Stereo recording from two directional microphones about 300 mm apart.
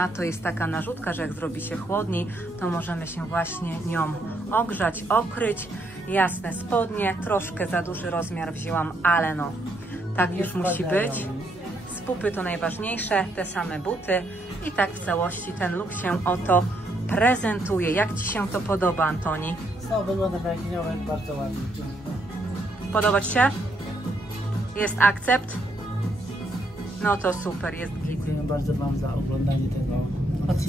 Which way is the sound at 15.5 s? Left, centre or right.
Centre.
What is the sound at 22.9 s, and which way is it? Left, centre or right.
Speech, centre.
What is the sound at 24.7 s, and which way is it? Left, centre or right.
Speech, centre.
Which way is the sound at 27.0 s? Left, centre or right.
Centre.